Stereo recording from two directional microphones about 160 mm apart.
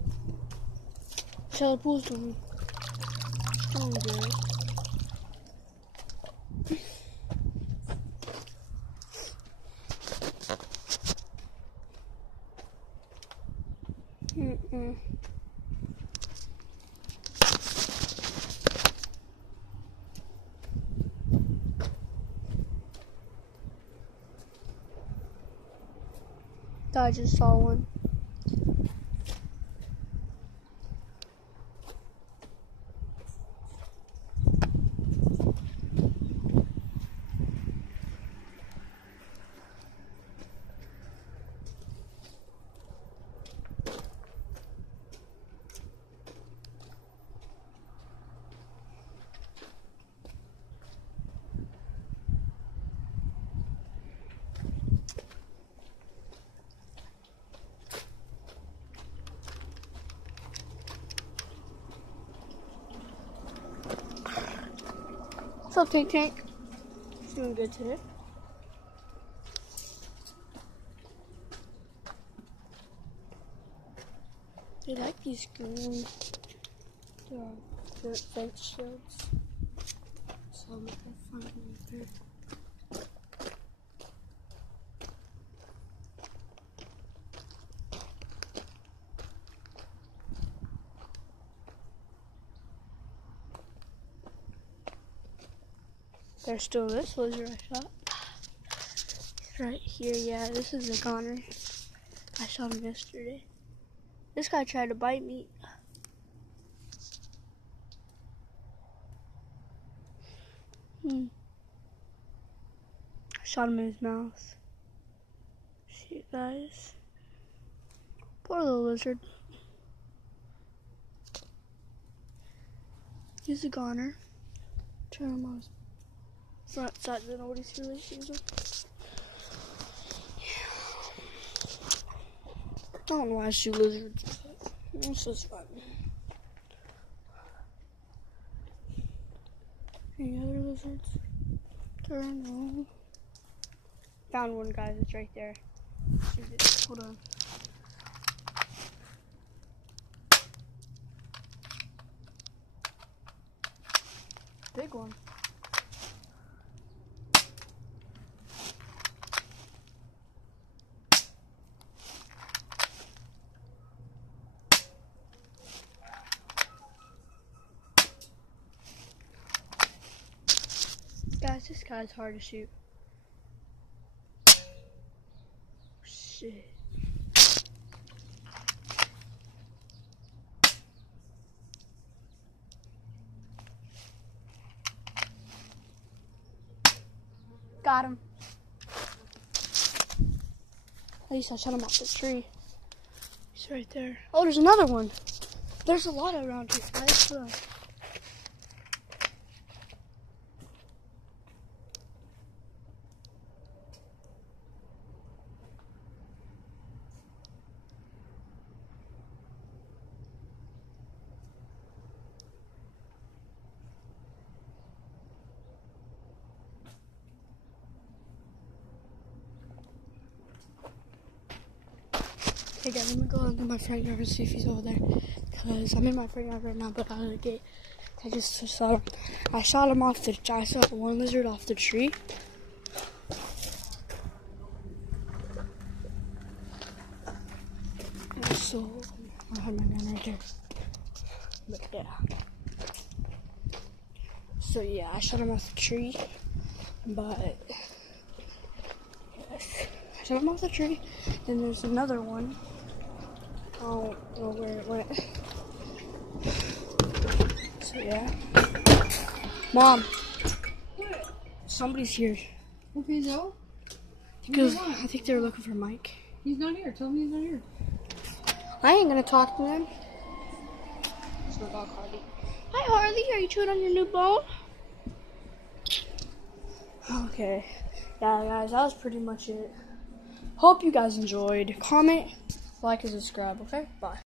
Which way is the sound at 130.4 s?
45° left (ahead or behind).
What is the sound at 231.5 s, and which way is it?
Speech, 85° left.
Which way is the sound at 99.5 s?
5° right (ahead or behind).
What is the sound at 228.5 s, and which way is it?
Speech, 45° left (ahead or behind).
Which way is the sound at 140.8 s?
40° right (ahead or behind).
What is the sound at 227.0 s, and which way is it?
Speech, centre (ahead or behind).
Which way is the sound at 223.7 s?
75° left (ahead or behind).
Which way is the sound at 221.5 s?
45° right (ahead or behind).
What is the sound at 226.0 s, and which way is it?
Speech, 25° left (ahead or behind).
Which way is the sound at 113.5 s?
5° right (ahead or behind).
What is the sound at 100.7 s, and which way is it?
Speech, 5° left (ahead or behind).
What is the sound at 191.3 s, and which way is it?
Speech, 30° left (ahead or behind).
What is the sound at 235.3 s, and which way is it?
Boat, 5° left (ahead or behind).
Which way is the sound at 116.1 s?
20° right (ahead or behind).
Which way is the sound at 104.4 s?
Centre (ahead or behind).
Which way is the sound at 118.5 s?
10° left (ahead or behind).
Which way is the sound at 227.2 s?
10° right (ahead or behind).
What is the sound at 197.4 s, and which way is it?
Walk, 60° right (ahead or behind).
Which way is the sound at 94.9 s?
50° right (ahead or behind).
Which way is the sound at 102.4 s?
10° left (ahead or behind).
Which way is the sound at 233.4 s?
45° right (ahead or behind).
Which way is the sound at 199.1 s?
60° right (ahead or behind).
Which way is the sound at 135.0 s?
35° left (ahead or behind).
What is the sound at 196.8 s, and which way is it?
Speech, 20° right (ahead or behind).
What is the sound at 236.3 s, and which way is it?
Vehicle, 5° left (ahead or behind).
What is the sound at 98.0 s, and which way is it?
Crushing, centre (ahead or behind).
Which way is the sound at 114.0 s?
20° right (ahead or behind).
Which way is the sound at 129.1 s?
25° left (ahead or behind).